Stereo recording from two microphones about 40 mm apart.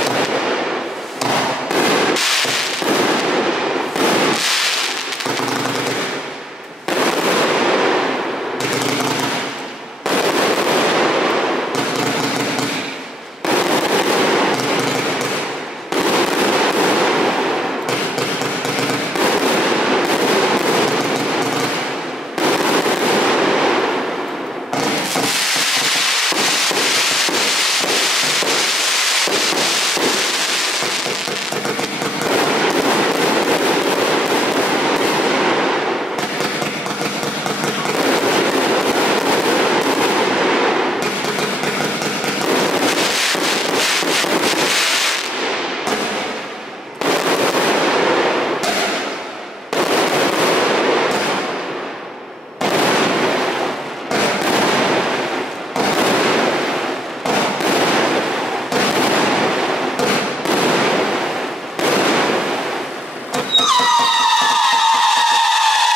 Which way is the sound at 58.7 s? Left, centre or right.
Right.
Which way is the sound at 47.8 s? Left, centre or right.
Centre.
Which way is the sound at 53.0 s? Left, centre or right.
Centre.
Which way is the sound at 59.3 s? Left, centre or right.
Centre.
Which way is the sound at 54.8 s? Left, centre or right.
Centre.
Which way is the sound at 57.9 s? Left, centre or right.
Centre.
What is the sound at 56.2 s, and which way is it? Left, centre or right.
Fireworks, centre.